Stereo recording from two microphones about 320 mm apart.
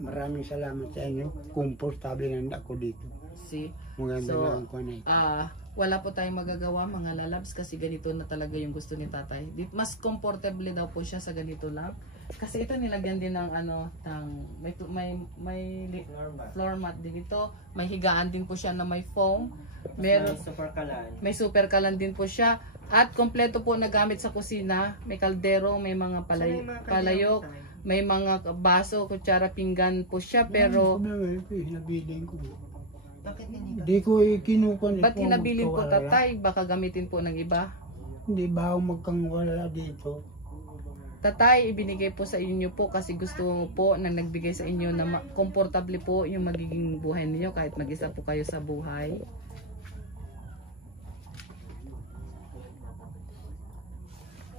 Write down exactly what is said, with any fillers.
Maraming salamat sa inyo. Komportable na ako dito. See? Maganda so, na ang connect. Ah, uh, wala po tayong magagawa mga lalabs kasi ganito na talaga yung gusto ni tatay. Mas comfortable daw po siya sa ganito lang. Kasi ito nilagyan din ng ano, ng, may, may, may floor mat. floor mat din ito. May higaan din po siya na may foam. Meron, may super kalan. May super kalan din po siya. At kompleto po na gamit sa kusina. May kaldero, may mga palay, so, may mga palayok. May mga baso, kutsara, pinggan po siya, pero... Hinabilin ko. Bakit hindi? Hindi ko ikinukuha. Ba't hinabilin po, tatay? Baka gamitin po ng iba? Hindi ba magkang wala dito? Tatay, ibinigay po sa inyo po kasi gusto po na nagbigay sa inyo na komportable po yung magiging buhay niyo kahit mag-isa po kayo sa buhay.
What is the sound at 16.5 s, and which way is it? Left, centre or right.
Speech, left.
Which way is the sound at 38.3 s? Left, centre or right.
Centre.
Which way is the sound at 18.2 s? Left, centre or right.
Left.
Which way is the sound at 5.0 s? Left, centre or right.
Left.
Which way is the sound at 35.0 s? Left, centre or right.
Left.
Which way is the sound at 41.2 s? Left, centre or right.
Left.